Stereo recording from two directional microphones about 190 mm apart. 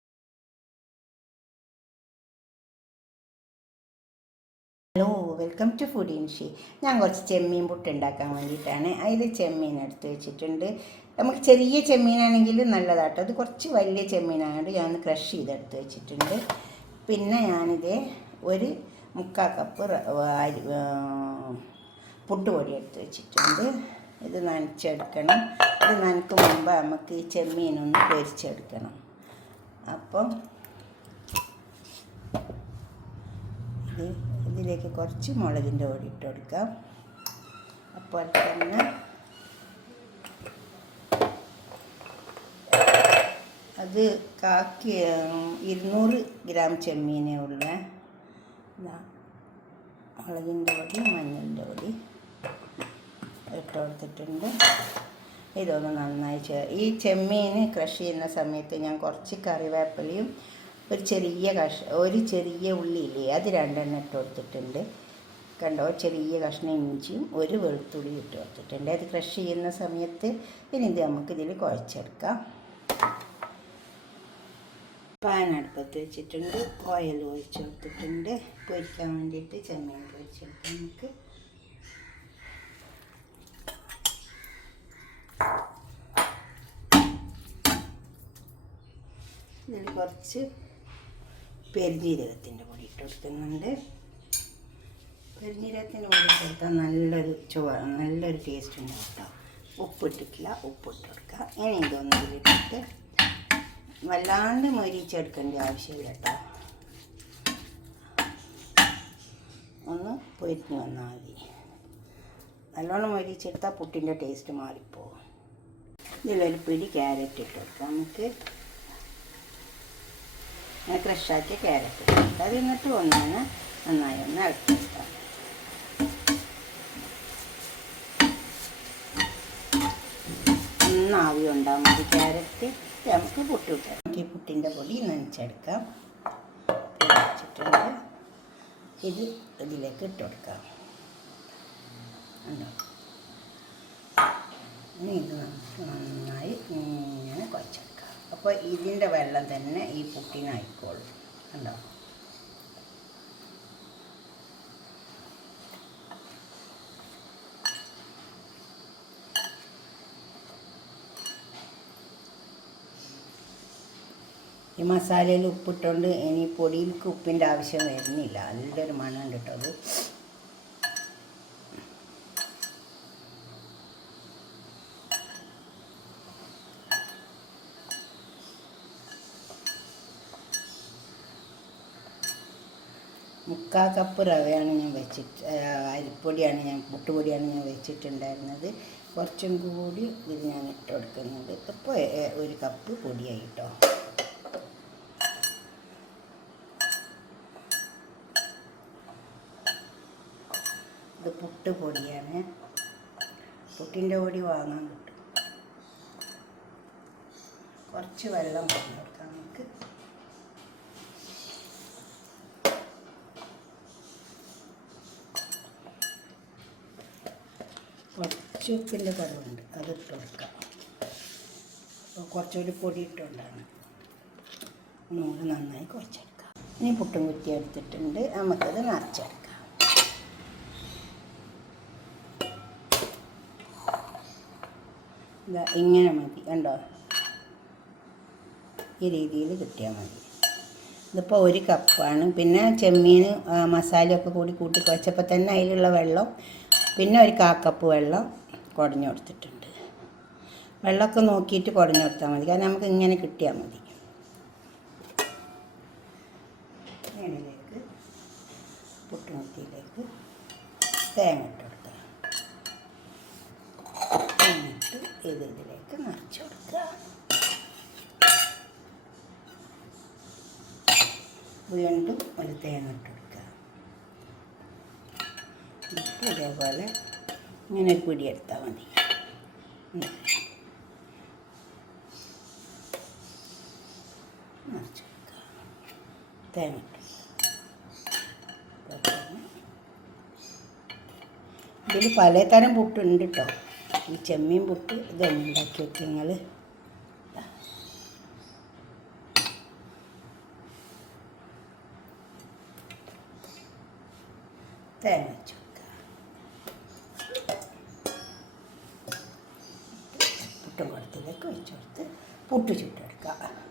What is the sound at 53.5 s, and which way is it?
A woman's voice, 35° right (ahead or behind).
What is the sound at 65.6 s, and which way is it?
A woman's voice, 25° right (ahead or behind).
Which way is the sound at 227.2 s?
25° right (ahead or behind).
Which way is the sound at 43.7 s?
45° right (ahead or behind).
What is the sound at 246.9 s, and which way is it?
Speech, 25° right (ahead or behind).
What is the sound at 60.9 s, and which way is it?
A woman's voice, 25° right (ahead or behind).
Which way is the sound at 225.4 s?
40° right (ahead or behind).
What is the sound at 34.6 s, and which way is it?
Speech, 30° right (ahead or behind).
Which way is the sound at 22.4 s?
20° right (ahead or behind).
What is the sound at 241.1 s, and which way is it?
Speech, 25° right (ahead or behind).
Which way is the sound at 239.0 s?
30° right (ahead or behind).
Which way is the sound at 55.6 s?
30° right (ahead or behind).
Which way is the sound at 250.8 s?
25° right (ahead or behind).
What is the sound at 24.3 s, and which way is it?
Speech, 35° right (ahead or behind).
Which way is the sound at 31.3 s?
35° right (ahead or behind).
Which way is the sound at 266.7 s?
40° right (ahead or behind).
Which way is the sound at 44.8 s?
40° right (ahead or behind).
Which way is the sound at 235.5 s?
30° right (ahead or behind).